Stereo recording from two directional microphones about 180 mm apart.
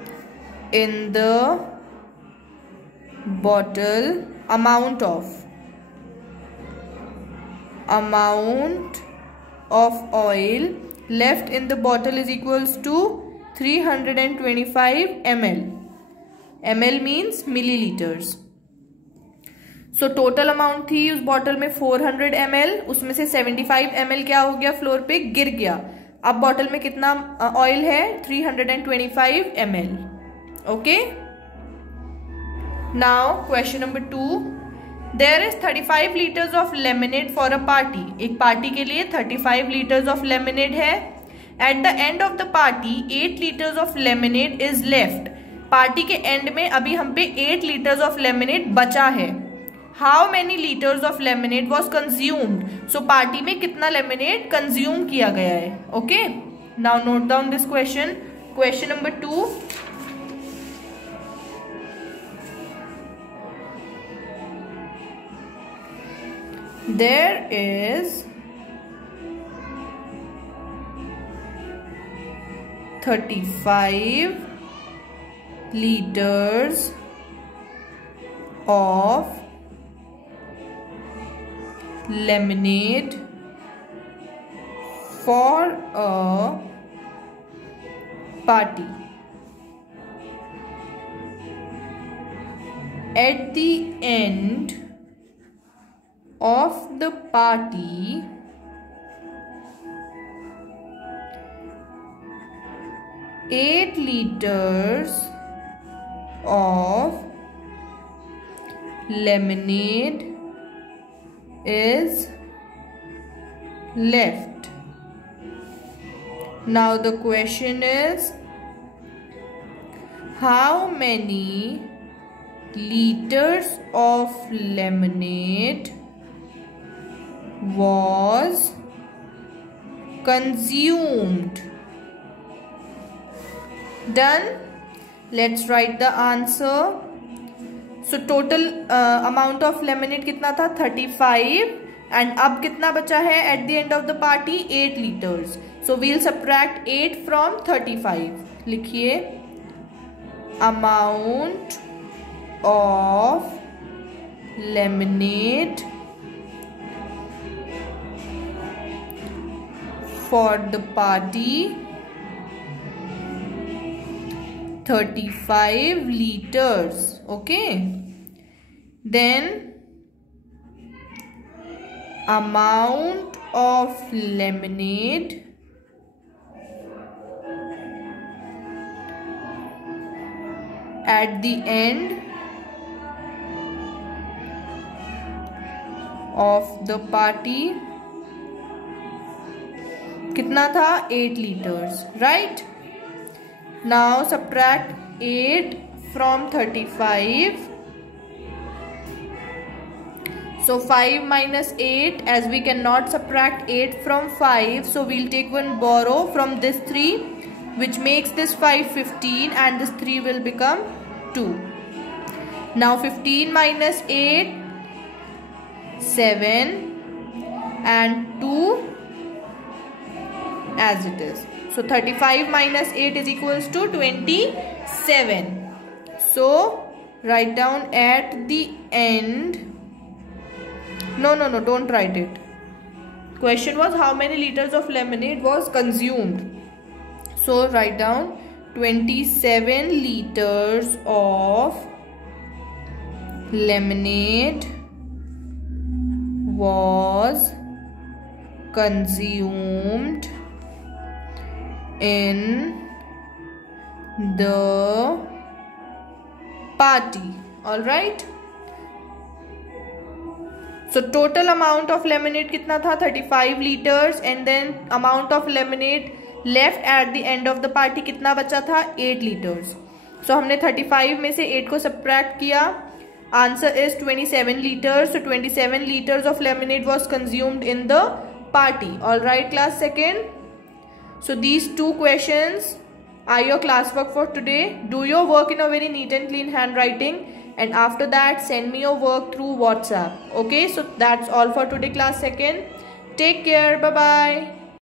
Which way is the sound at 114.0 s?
20° left (ahead or behind).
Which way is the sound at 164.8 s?
20° left (ahead or behind).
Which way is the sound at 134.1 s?
20° left (ahead or behind).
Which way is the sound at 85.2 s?
20° left (ahead or behind).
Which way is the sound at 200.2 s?
20° left (ahead or behind).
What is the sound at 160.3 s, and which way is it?
A child's voice, 20° left (ahead or behind).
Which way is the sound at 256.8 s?
20° left (ahead or behind).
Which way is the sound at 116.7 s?
25° left (ahead or behind).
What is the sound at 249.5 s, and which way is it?
Music, 15° left (ahead or behind).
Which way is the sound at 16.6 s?
20° left (ahead or behind).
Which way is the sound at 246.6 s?
20° left (ahead or behind).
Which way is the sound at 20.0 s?
10° left (ahead or behind).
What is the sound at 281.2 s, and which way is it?
A woman's voice, 15° left (ahead or behind).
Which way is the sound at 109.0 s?
30° left (ahead or behind).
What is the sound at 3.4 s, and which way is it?
A woman's voice, 20° left (ahead or behind).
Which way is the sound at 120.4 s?
20° left (ahead or behind).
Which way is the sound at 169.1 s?
20° left (ahead or behind).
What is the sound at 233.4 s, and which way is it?
A woman's voice, 40° left (ahead or behind).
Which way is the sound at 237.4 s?
20° left (ahead or behind).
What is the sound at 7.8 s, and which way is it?
A woman's voice, 20° left (ahead or behind).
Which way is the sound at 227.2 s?
20° left (ahead or behind).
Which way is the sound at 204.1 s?
20° left (ahead or behind).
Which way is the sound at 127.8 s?
20° left (ahead or behind).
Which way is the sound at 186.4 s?
20° left (ahead or behind).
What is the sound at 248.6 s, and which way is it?
Music, 20° left (ahead or behind).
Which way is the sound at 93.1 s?
20° left (ahead or behind).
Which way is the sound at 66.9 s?
15° left (ahead or behind).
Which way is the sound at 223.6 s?
30° left (ahead or behind).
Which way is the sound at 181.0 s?
20° left (ahead or behind).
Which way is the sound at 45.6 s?
5° left (ahead or behind).